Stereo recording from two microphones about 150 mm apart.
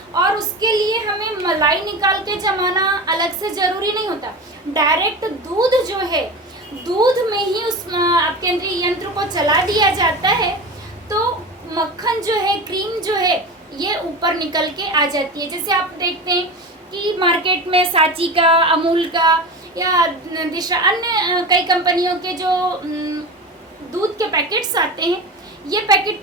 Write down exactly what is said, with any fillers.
और उसके लिए हमें मलाई निकाल के जमाना अलग से ज़रूरी नहीं होता। डायरेक्ट दूध जो है, दूध में ही उस अपकेंद्रीय यंत्र को चला दिया जाता है, तो मक्खन जो है, क्रीम जो है, ये ऊपर निकल के आ जाती है। जैसे आप देखते हैं कि मार्केट में सांची का, अमूल का या दिशा अन्य कई कंपनियों के जो दूध के पैकेट्स आते हैं, ये पैकेट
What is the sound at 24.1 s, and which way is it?
A woman's voice, 25° right (ahead or behind).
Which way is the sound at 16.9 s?
35° right (ahead or behind).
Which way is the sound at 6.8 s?
25° right (ahead or behind).